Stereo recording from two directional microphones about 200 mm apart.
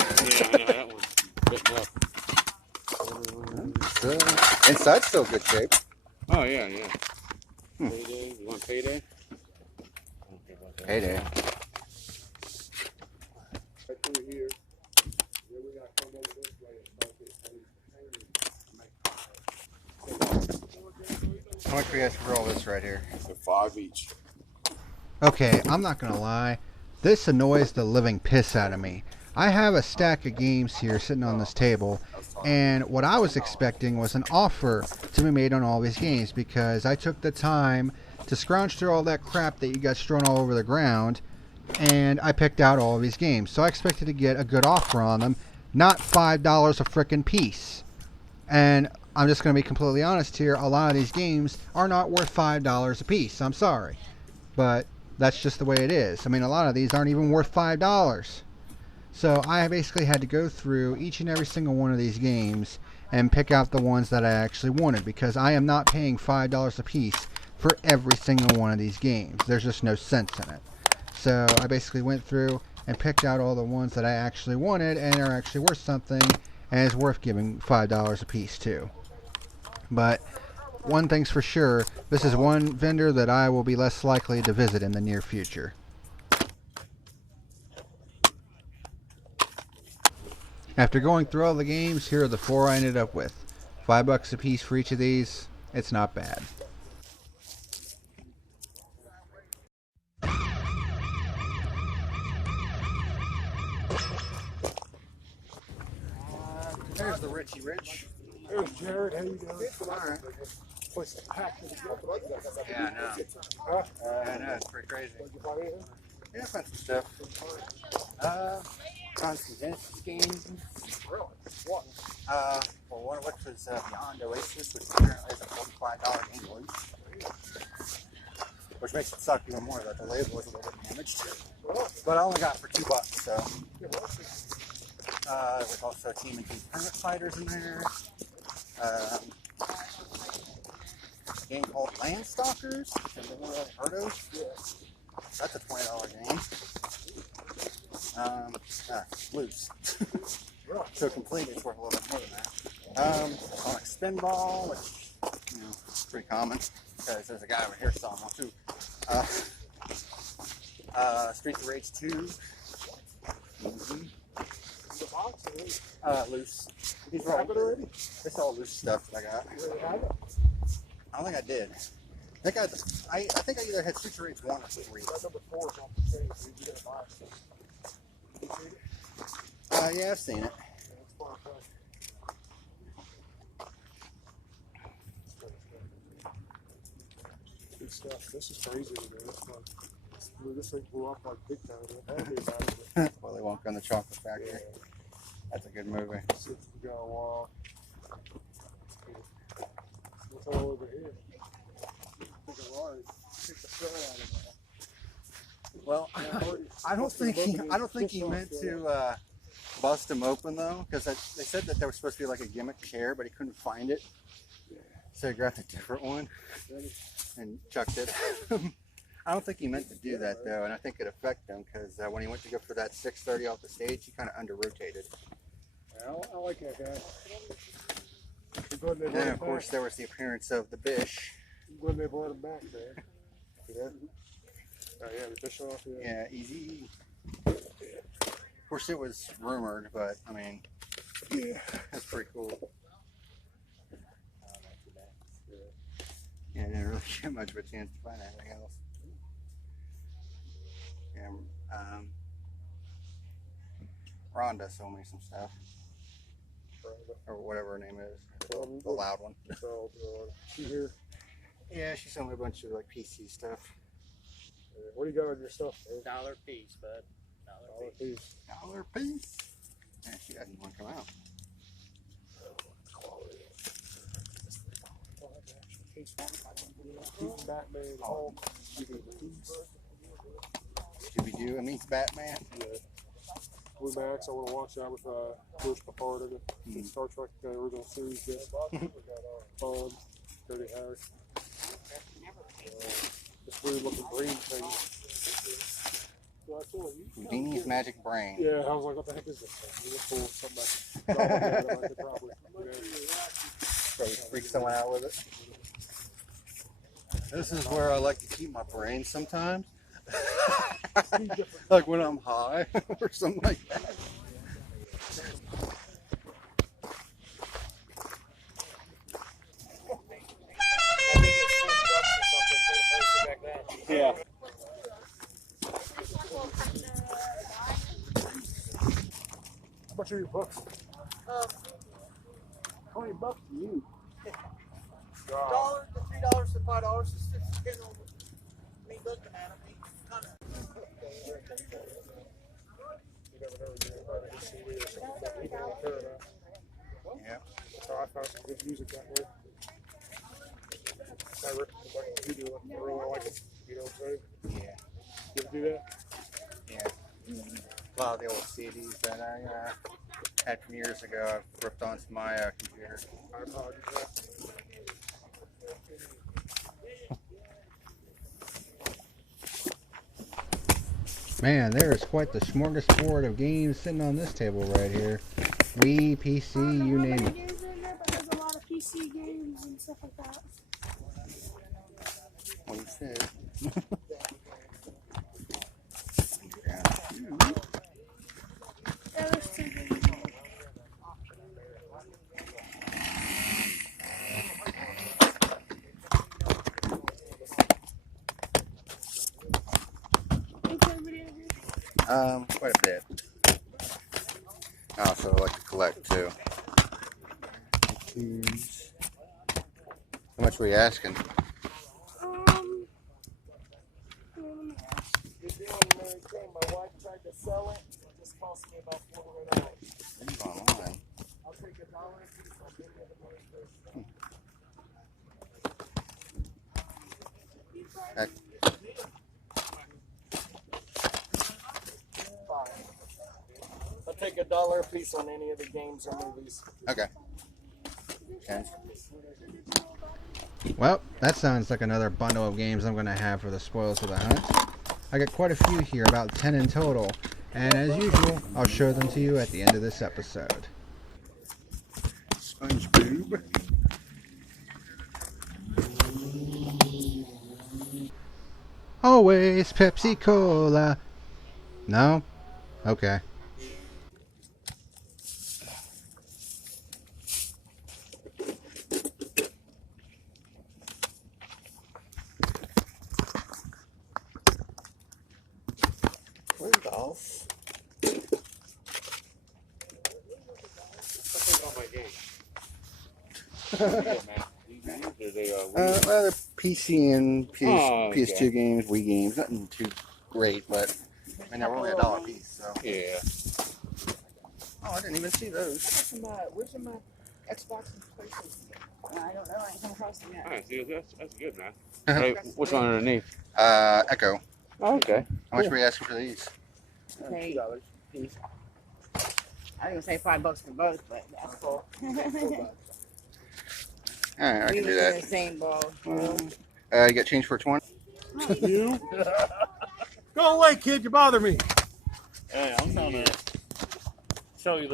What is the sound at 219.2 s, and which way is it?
Speech, 5° right (ahead or behind).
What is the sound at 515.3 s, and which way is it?
Speech, 50° left (ahead or behind).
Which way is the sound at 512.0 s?
50° left (ahead or behind).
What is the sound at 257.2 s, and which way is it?
Speech, centre (ahead or behind).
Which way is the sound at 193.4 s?
10° left (ahead or behind).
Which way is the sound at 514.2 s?
15° right (ahead or behind).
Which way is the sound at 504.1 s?
5° right (ahead or behind).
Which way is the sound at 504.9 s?
10° left (ahead or behind).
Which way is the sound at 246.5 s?
5° left (ahead or behind).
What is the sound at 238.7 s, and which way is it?
Speech, 5° left (ahead or behind).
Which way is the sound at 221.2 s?
10° right (ahead or behind).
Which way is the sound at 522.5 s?
35° left (ahead or behind).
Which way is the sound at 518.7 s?
30° left (ahead or behind).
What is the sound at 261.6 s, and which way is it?
Speech, centre (ahead or behind).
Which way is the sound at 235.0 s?
5° left (ahead or behind).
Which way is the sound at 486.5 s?
15° left (ahead or behind).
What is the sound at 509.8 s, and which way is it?
Speech, 35° left (ahead or behind).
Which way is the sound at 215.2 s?
10° left (ahead or behind).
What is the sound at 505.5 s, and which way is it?
Speech, centre (ahead or behind).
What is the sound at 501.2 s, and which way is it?
Speech, 5° left (ahead or behind).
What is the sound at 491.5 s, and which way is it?
Speech, centre (ahead or behind).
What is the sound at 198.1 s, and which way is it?
Dog, 5° left (ahead or behind).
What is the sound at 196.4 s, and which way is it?
Speech, 45° left (ahead or behind).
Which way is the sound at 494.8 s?
5° left (ahead or behind).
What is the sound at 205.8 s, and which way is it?
Speech, 15° left (ahead or behind).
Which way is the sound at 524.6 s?
20° left (ahead or behind).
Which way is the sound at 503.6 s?
Centre (ahead or behind).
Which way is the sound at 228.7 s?
5° left (ahead or behind).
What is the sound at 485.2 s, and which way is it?
Speech, 30° left (ahead or behind).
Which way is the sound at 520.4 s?
10° left (ahead or behind).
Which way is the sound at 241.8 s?
Centre (ahead or behind).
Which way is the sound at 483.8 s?
20° left (ahead or behind).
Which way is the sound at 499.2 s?
50° left (ahead or behind).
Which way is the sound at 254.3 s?
Centre (ahead or behind).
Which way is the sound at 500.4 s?
5° left (ahead or behind).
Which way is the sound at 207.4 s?
10° left (ahead or behind).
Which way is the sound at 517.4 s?
15° right (ahead or behind).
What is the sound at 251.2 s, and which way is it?
Speech, 10° left (ahead or behind).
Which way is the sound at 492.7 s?
15° left (ahead or behind).